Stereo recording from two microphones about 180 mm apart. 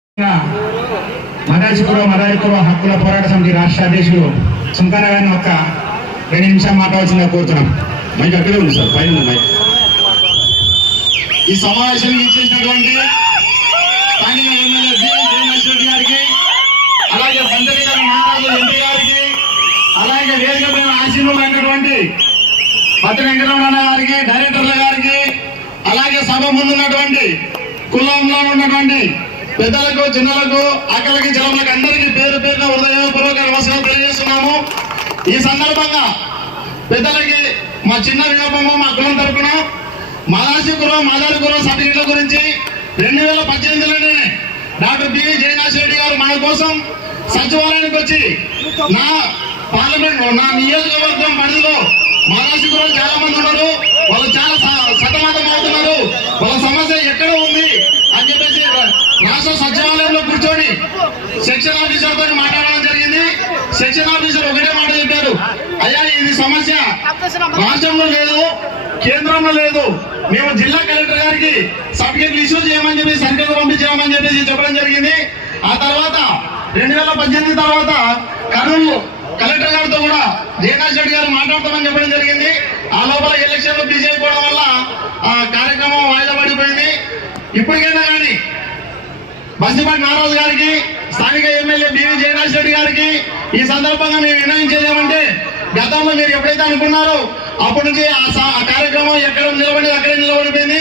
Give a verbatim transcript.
మదాసిపురం మదారిపురం హక్కుల పోరాట సమితి రాష్ట్ర అధ్యక్షులు సుంకరగారిని ఒక్క రెండు నిమిషాలు మాట్లాడాల్సిందిగా కోరుతున్నాం. మైక్ అక్కడే ఉంది సార్, పైన ఉంది మైక్. ఈ సమావేశానికి ఇచ్చేసినటువంటి స్థానిక ఎమ్మెల్యే బి జయమేశ్వరరెడ్డి గారికి, అలాగే పంచనీకరణ మహారాజు ఎంపీ గారికి, అలాగే వేదిక మీద ఆశీనులైనటువంటి పత్తి వెంకటరమణ గారికి, డైరెక్టర్ల గారికి, అలాగే సభ ముందున్నటువంటి కులంలో ఉన్నటువంటి పెద్దలకు, చిన్నలకు, అక్కలకి, జలములకు అందరికీ పేరు పేరున హృదయపూర్వక నమస్కారం తెలియజేస్తున్నాము. ఈ సందర్భంగా పెద్దలకి మా చిన్న విన్నపము, మా కులం తరఫున మదాసిపురం మదారిపురం సర్టిఫికెట్ల గురించి రెండు వేల పద్దెనిమిదిలోనే డాక్టర్ బి జయమేశ్వరరెడ్డి గారు మన కోసం సచివాలయానికి వచ్చి నా పార్లమెంట్ నా నియోజకవర్గం పరిధిలో మదాసిపురం చాలా మంది ఉన్నారు, వాళ్ళు చాలా సతమతం అవుతున్నారు, వాళ్ళ సమస్య ఎక్కడ ఉంది అని చెప్పేసి రాష్ట్ర సచివాలయంలో కూర్చొని సెక్షన్ ఆఫీసర్ తో మాట్లాడడం జరిగింది. సెక్షన్ ఆఫీసర్ ఒకటే మాట చెప్పారు, అయ్యా ఇది సమస్య రాష్ట్రంలో లేదు, కేంద్రంలో లేదు, మేము జిల్లా కలెక్టర్ గారికి సర్టిఫికేట్లు ఇష్యూ చేయమని చెప్పి సర్టిఫికేట్ పంపించామని చెప్పేసి చెప్పడం జరిగింది. ఆ తర్వాత రెండు వేల పద్దెనిమిది తర్వాత కర్నూలు కలెక్టర్ గారితో కూడా జయమేశ్వరరెడ్డి గారు మాట్లాడతామని చెప్పడం జరిగింది. ఆ లోపల ఎలక్షన్ లో బిజీ అయిపోవడం వల్ల ఆ కార్యక్రమం వాయిదా పడిపోయింది. ఇప్పటికైనా కానీ బస్తిపాటి నారాజు గారికి, స్థానిక ఎమ్మెల్యే బివి జయమేశ్వరరెడ్డి గారికి ఈ సందర్భంగా మేము నిర్ణయించేది ఏమంటే, గతంలో మీరు ఎప్పుడైతే అనుకున్నారో అప్పటి నుంచి ఆ కార్యక్రమం ఎక్కడ నిలబడి అక్కడే నిలబడిపోయింది.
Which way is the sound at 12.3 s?
20° left (ahead or behind).